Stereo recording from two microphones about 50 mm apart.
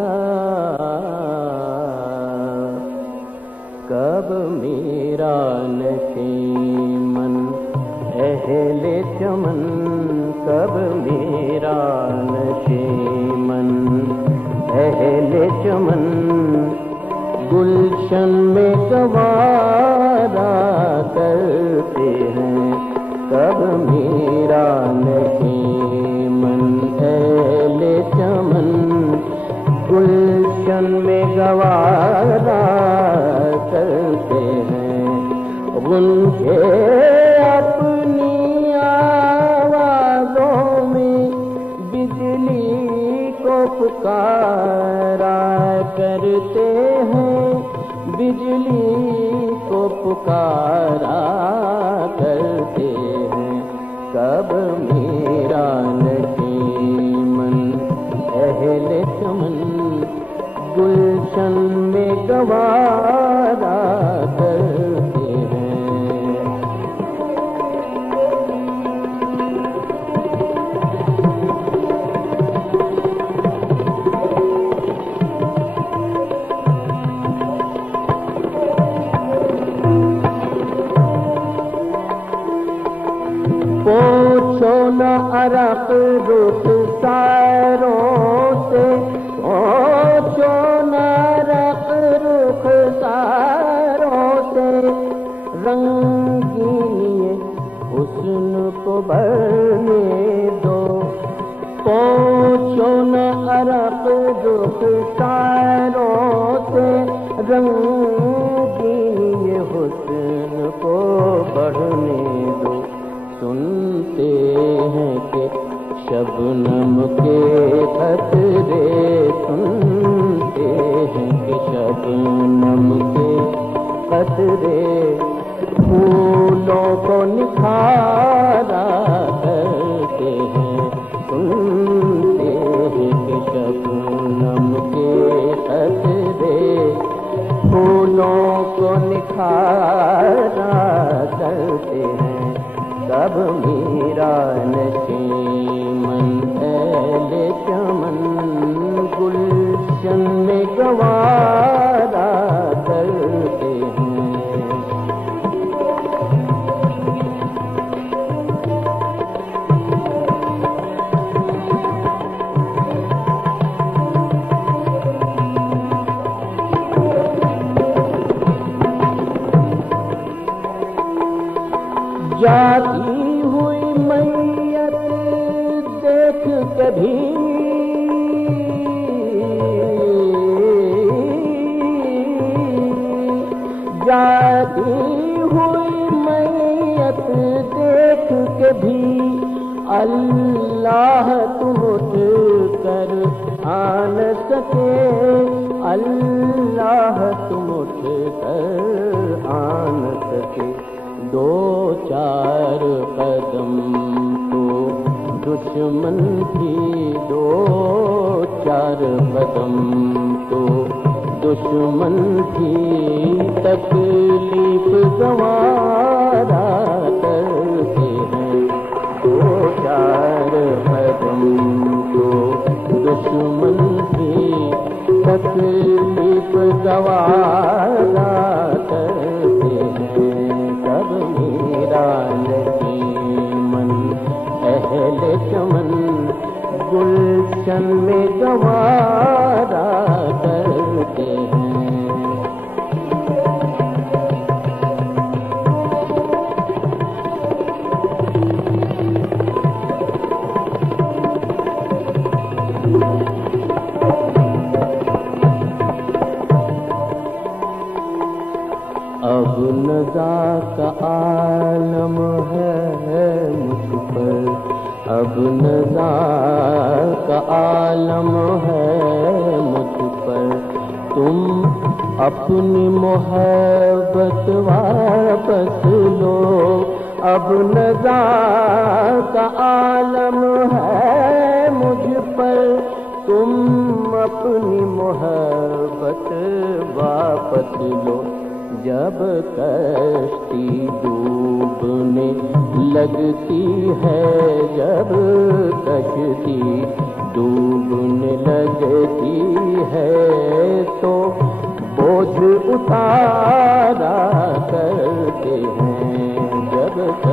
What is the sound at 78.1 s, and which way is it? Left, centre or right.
Tabla, right.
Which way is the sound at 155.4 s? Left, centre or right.
Right.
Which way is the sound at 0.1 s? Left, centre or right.
Right.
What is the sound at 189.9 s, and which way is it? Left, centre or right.
Music, right.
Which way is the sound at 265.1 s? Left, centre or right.
Right.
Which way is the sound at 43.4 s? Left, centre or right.
Right.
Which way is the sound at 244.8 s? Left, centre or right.
Right.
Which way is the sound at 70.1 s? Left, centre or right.
Right.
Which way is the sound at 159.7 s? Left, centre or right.
Right.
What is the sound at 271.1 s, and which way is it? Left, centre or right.
Music, right.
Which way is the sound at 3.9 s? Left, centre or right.
Right.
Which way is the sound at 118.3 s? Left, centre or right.
Right.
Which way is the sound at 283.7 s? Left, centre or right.
Right.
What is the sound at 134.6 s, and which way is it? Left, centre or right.
Music, right.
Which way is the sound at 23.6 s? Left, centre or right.
Right.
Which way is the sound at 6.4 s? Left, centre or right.
Right.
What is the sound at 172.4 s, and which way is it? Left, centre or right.
Music, right.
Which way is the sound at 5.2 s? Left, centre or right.
Right.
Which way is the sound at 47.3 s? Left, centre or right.
Right.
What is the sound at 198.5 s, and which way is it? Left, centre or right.
Music, right.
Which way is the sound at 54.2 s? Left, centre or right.
Right.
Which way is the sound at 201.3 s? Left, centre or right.
Right.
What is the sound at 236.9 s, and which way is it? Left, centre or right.
Music, right.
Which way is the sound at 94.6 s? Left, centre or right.
Right.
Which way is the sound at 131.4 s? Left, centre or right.
Right.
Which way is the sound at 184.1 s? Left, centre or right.
Right.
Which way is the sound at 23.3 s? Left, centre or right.
Right.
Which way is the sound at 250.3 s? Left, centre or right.
Right.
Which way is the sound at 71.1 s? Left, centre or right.
Right.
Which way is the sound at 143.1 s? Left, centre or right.
Right.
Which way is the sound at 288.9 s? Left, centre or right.
Right.